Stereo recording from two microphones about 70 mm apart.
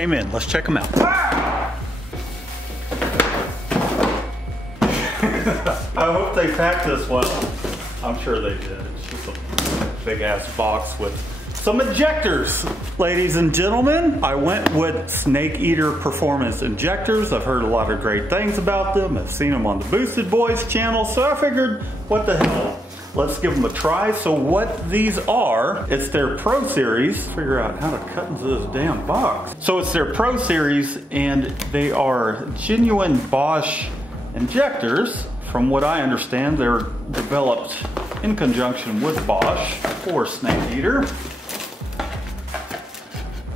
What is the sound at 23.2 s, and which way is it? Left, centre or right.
Speech, right.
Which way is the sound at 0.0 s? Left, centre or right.
Centre.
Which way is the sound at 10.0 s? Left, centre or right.
Right.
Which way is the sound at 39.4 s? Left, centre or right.
Right.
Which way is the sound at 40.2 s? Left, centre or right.
Centre.